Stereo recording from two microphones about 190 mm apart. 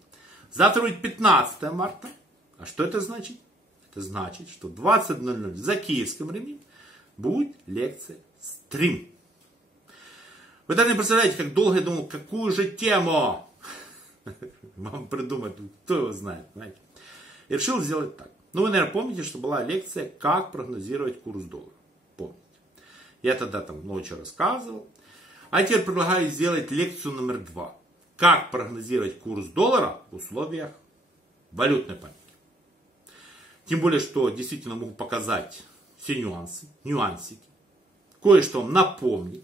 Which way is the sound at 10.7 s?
5° right (ahead or behind).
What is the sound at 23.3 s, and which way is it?
Speech, centre (ahead or behind).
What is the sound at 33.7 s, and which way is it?
Speech, 5° right (ahead or behind).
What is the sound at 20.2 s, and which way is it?
Speech, 5° right (ahead or behind).